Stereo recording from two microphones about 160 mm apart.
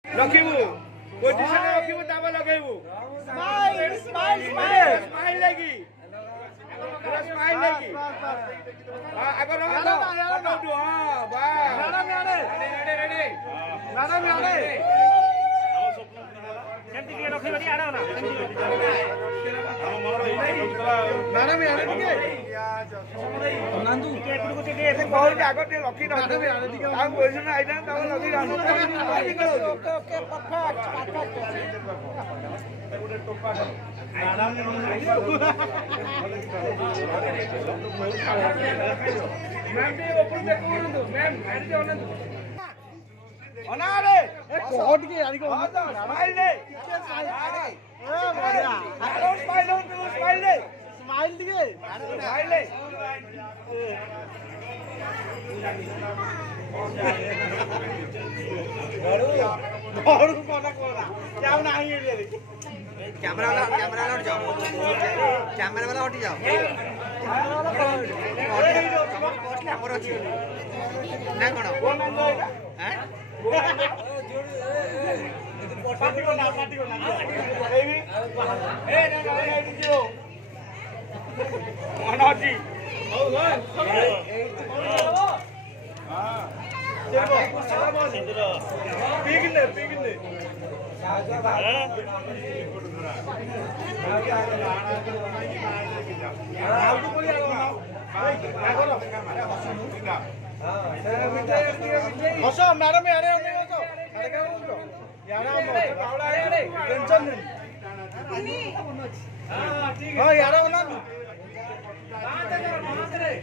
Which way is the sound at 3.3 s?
Centre (ahead or behind).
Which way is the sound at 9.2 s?
25° left (ahead or behind).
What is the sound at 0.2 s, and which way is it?
A man's voice, 30° left (ahead or behind).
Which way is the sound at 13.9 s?
25° left (ahead or behind).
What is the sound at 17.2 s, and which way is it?
Speech, 5° left (ahead or behind).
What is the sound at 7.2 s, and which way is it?
Speech, 25° left (ahead or behind).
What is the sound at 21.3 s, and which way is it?
Speech, 90° left.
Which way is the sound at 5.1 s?
30° left (ahead or behind).